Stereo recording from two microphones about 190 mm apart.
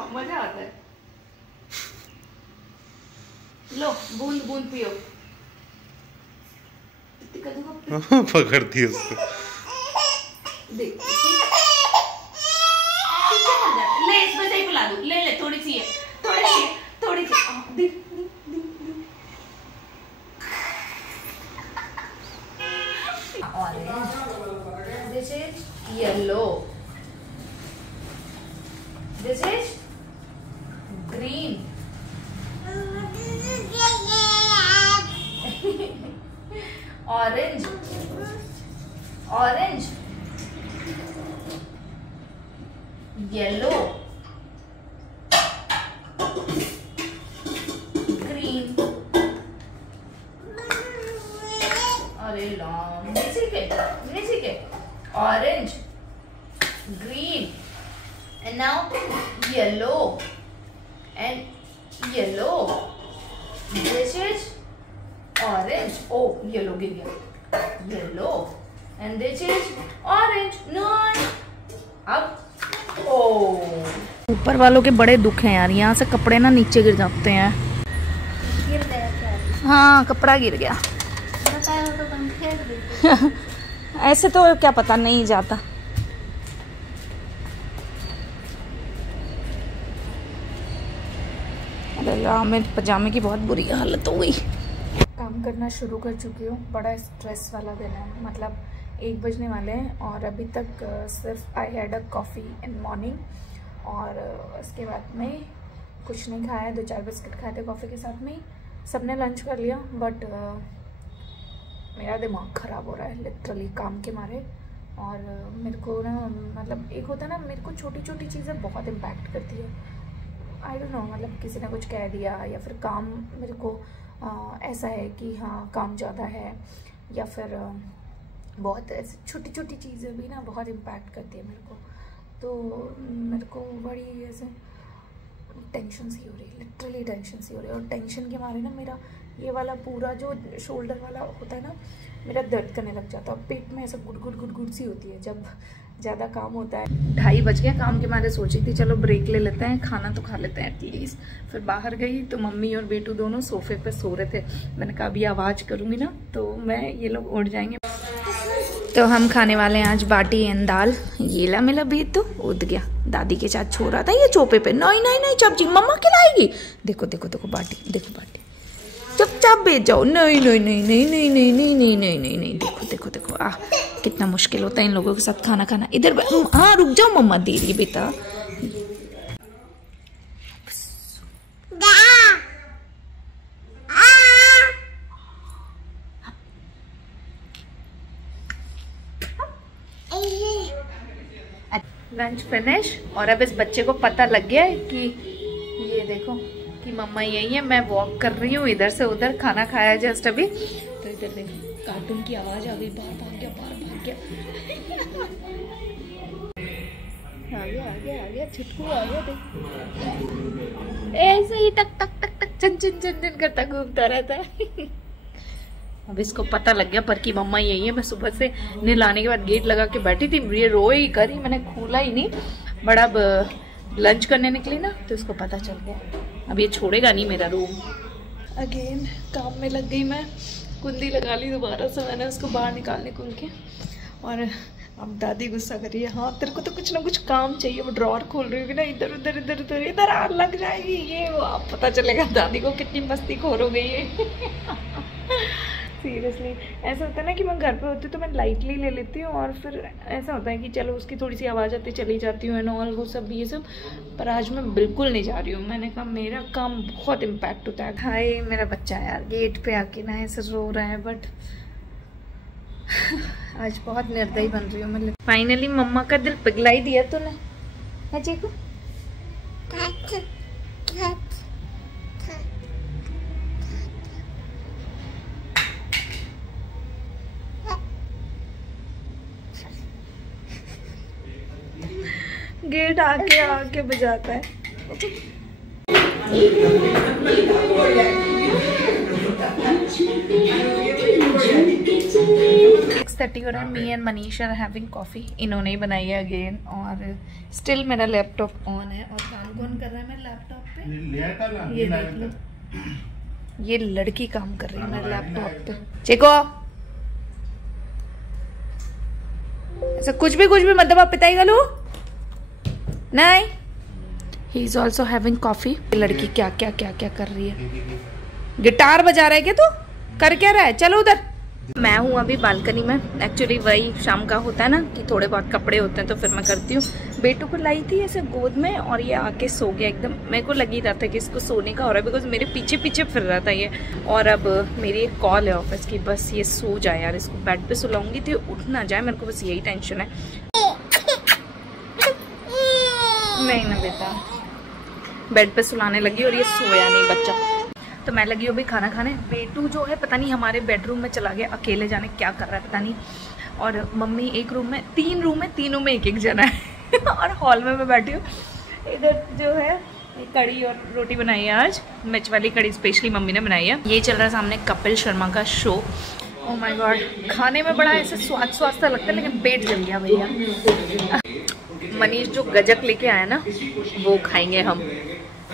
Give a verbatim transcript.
मजा आता है। लो बूंद बूंद पियो। पकड़ती है उसको। देख ले इसमें से ही पिला दूं। ले ले थोड़ी सी है, थोड़ी सी थोड़ी सी देख orange, this is yellow, this is green, orange, orange, yellow, green, अरे लॉन्ग नीचे के नीचे के orange, green, and now yellow and yellow. This is orange. Oh, yellow गिर गया. Yellow and this is orange. Nine. अब oh. ऊपर वालों के बड़े दुख हैं यार, यहाँ से कपड़े ना नीचे गिर जाते हैं। गिर गया क्या? हाँ कपड़ा गिर गया। ऐसे तो क्या पता नहीं जाता। अरे यार मेरे पजामे की बहुत बुरी हालत हो गई। काम करना शुरू कर चुकी हूँ, बड़ा स्ट्रेस वाला दिन है। मतलब एक बजने वाले हैं और अभी तक सिर्फ I had a coffee in morning और उसके बाद में कुछ नहीं खाया। दो चार बिस्किट खाए थे कॉफ़ी के साथ में ही। सबने लंच कर लिया बट मेरा दिमाग ख़राब हो रहा है लिटरली काम के मारे। और मेरे को ना मतलब एक होता है ना, मेरे को छोटी छोटी चीज़ें बहुत इम्पैक्ट करती है। आई डोंट नो, मतलब किसी ने कुछ कह दिया या फिर काम मेरे को आ, ऐसा है कि हाँ काम ज़्यादा है या फिर आ, बहुत ऐसे छोटी छोटी चीज़ें भी ना बहुत इम्पैक्ट करती है मेरे को। तो मेरे को बड़ी ऐसे टेंशन सी हो रही है, लिटरली टेंशन सी हो रही है। और टेंशन के मारे ना मेरा ये वाला पूरा जो शोल्डर वाला होता है ना, मेरा दर्द करने लग जाता है। पेट में ऐसा गुड़ गुड़ गुड़ गुड़ सी होती है जब ज़्यादा काम होता है। ढाई बज गए, काम के मारे सोची थी चलो ब्रेक ले लेते हैं, खाना तो खा लेते हैं एटलीस्ट। फिर बाहर गई तो मम्मी और बेटू दोनों सोफे पे सो रहे थे। मैंने कहा अभी आवाज़ करूँगी ना तो मैं ये लोग उठ जाएंगे। तो हम खाने वाले हैं आज बाटी एंड दाल। ये ला मेरा बेटू उठ गया, दादी के साथ छो रहा था ये चौपे पे। नहीं नहीं नहीं चपची मम्मा खिलाएगी। देखो देखो देखो बाटी, देखो बाटी चुपचाप बैठ जाओ। नहीं नहीं नहीं नहीं नहीं नहीं नहीं नहीं नहीं नहीं नहीं देखो देखो देखो आ कितना मुश्किल होता है इन लोगों के साथ खाना खाना। इधर हाँ रुक जाओ मम्मा दे रही बेटा। Lunch finish. और अब इस बच्चे को पता लग गया है कि ये देखो कि मम्मा यही है, मैं वॉक कर रही हूँ इधर से उधर, खाना खाया जस्ट अभी। तो इधर देखो कार्टून की आवाज आ गई, बाहर भाग गया बाहर भाग गया आ गया आ गया आ गया छिटकू आ गया। देख ऐसे ही टक टक टक टक चन चन चन चन करता घूमता रहता है। अब इसको पता लग गया पर कि मम्मा यही है। मैं सुबह से नहलाने के बाद गेट लगा के बैठी थी, ये रोए ही करी, मैंने खोला ही नहीं। बड़ा लंच करने निकली ना तो इसको पता चल गया। अब ये छोड़ेगा नहीं मेरा रूम। अगेन काम में लग गई मैं, कुंडी लगा ली दोबारा से मैंने उसको बाहर निकालने को उनके। और अब दादी गुस्सा कर रही है, हाँ तेरे को तो कुछ ना कुछ काम चाहिए। वो ड्रॉर खोल रही होगी ना, इधर उधर इधर उधर इधर आग लग जाएगी ये वो। आप पता चलेगा दादी को कितनी मस्ती खोर हो गई है। सीरियसली ऐसा होता है ना कि मैं घर पे होती तो मैं लाइटली ले लेती हूँ, और फिर ऐसा होता है कि चलो उसकी थोड़ी सी आवाज़ आती चली जाती हूँ एंड ऑल वो सब ये सब। पर आज मैं बिल्कुल नहीं जा रही हूँ। मैंने कहा मेरा काम बहुत इम्पैक्ट होता है। हाय मेरा बच्चा यार गेट पे आके ना ऐसे रो रहा है, बट आज बहुत निर्दयी बन रही हूँ मैं। फाइनली मम्मा का दिल पिघला ही दिया तूने है चीकू। गेट आके आके बजाता है। सिक्स थर्टी हो रहा है। Me and Manisha are having coffee. इन्होंने ही बनाई है अगेन। और स्टिल मेरा लैपटॉप ऑन है। और काम कौन कर रहा है मेरे लैपटॉप पे? ये देख लो, ये लड़की काम कर रही है मेरे लैपटॉप पे। चेको ऐसा कुछ भी कुछ भी मतलब आप पिताई गलो नहीं। He is also having coffee. लड़की क्या क्या क्या क्या कर रही है? गिटार बजा रहा है क्या तू? कर क्या रहा है? चलो उधर। मैं हूँ अभी बालकनी में। एक्चुअली वही शाम का होता है ना कि थोड़े बहुत कपड़े होते हैं तो फिर मैं करती हूँ। बेटू को लाई थी ऐसे गोद में और ये आके सो गया एकदम। मेरे को लग ही रहा था कि इसको सोने का हो रहा है, बिकॉज मेरे पीछे पीछे फिर रहा था ये। और अब मेरी एक कॉल है ऑफिस की, बस ये सो जाए यार। इसको बेड पे सुलाऊंगी तो उठ ना जाए, मेरे को बस यही टेंशन है। नहीं ना बेटा, बेड पे सुलाने लगी और ये सोया नहीं बच्चा। तो मैं लगी हूँ अभी खाना खाने। बेटू जो है पता नहीं हमारे बेडरूम में चला गया अकेले, जाने क्या कर रहा है पता नहीं। और मम्मी एक रूम में, तीन रूम है, तीनों में एक एक जना है। और हॉल में मैं बैठी हूँ। इधर जो है कड़ी और रोटी बनाई है आज, मिर्च वाली कड़ी स्पेशली मम्मी ने बनाई है। ये चल रहा है सामने कपिल शर्मा का शो। ओह माय गॉड, खाने में बड़ा ऐसे स्वाद स्वाद सा लगता है लेकिन पेट जल गया भैया। मनीष जो गजक लेके आया ना वो खाएंगे हम।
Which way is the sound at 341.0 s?
15° left (ahead or behind).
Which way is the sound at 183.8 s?
20° left (ahead or behind).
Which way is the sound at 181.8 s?
20° left (ahead or behind).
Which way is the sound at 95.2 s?
10° left (ahead or behind).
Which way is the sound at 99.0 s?
10° left (ahead or behind).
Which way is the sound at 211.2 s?
35° left (ahead or behind).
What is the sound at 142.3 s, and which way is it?
Speech, 15° left (ahead or behind).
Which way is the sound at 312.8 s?
10° left (ahead or behind).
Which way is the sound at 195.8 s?
15° right (ahead or behind).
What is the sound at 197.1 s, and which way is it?
A woman's voice, 5° left (ahead or behind).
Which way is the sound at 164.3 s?
15° left (ahead or behind).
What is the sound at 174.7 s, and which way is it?
A woman's voice, 20° left (ahead or behind).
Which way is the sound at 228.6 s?
5° left (ahead or behind).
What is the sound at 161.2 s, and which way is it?
Speech, 20° left (ahead or behind).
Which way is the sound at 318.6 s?
Centre (ahead or behind).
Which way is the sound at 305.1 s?
20° left (ahead or behind).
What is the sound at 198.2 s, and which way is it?
A woman's voice, 10° left (ahead or behind).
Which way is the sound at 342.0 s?
15° left (ahead or behind).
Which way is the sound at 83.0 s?
20° left (ahead or behind).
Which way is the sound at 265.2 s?
5° left (ahead or behind).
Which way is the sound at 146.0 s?
15° left (ahead or behind).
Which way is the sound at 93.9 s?
30° left (ahead or behind).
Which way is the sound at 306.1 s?
10° left (ahead or behind).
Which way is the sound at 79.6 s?
20° left (ahead or behind).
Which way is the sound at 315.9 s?
Centre (ahead or behind).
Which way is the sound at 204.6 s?
60° left (ahead or behind).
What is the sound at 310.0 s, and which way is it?
A woman's voice, 5° left (ahead or behind).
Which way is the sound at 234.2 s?
5° left (ahead or behind).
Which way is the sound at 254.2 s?
Centre (ahead or behind).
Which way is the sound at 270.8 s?
25° left (ahead or behind).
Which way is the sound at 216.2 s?
25° left (ahead or behind).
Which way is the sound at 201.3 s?
65° left (ahead or behind).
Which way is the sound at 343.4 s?
Centre (ahead or behind).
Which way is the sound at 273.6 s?
20° left (ahead or behind).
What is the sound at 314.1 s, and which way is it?
A woman's voice, 15° left (ahead or behind).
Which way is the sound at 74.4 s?
5° left (ahead or behind).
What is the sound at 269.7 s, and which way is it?
A woman's voice, 25° left (ahead or behind).